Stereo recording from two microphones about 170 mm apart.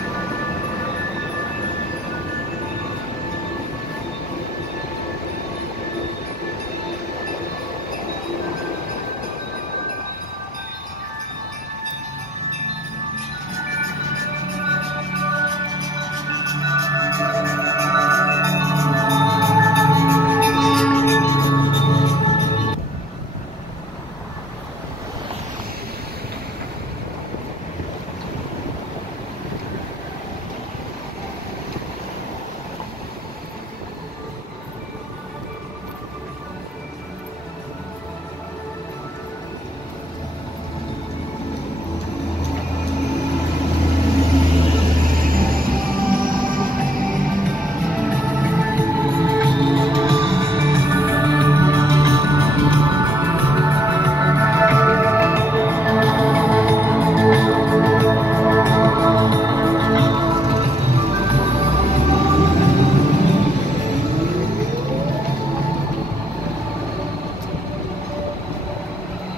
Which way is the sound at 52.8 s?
30° right (ahead or behind).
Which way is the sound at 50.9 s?
15° right (ahead or behind).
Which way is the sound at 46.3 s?
55° right (ahead or behind).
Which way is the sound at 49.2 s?
25° right (ahead or behind).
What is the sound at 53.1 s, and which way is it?
Music, 15° right (ahead or behind).